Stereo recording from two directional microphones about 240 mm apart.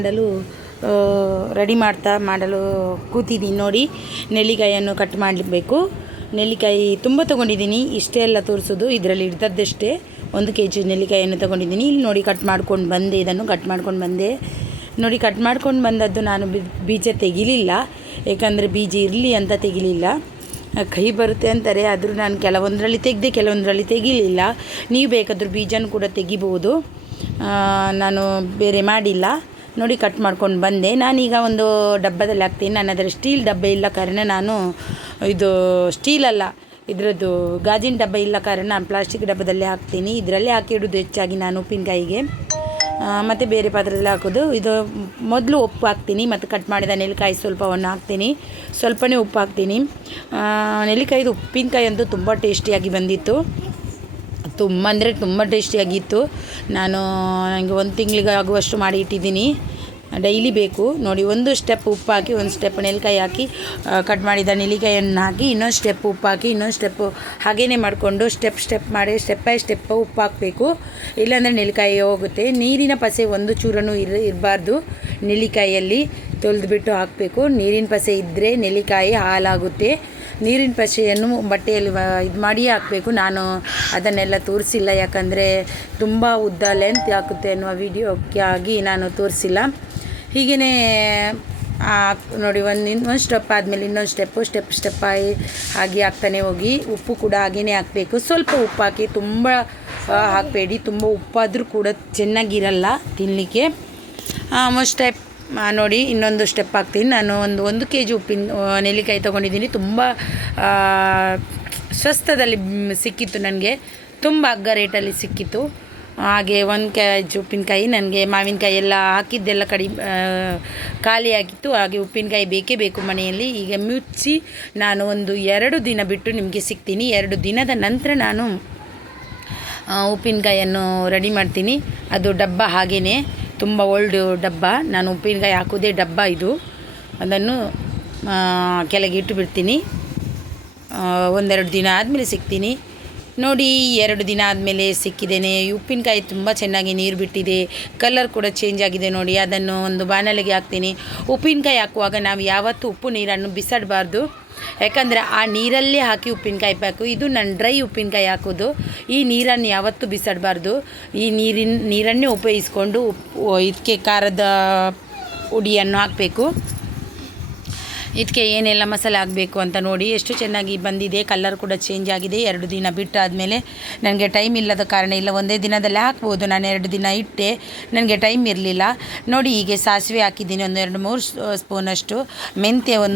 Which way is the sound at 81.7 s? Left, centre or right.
Centre.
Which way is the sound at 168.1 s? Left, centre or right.
Centre.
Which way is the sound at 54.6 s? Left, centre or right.
Centre.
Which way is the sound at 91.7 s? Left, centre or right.
Centre.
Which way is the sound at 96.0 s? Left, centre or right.
Left.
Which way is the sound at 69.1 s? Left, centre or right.
Centre.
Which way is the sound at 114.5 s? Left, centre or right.
Centre.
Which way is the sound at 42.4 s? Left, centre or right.
Centre.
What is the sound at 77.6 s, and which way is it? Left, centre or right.
A woman's voice, left.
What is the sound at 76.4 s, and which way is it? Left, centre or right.
Speech, centre.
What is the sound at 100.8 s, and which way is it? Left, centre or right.
Speech, centre.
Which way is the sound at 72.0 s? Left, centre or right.
Centre.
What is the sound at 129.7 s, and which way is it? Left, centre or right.
Speech, centre.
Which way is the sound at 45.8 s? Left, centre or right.
Centre.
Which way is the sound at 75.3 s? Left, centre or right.
Left.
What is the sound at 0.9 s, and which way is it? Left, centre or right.
A woman's voice, centre.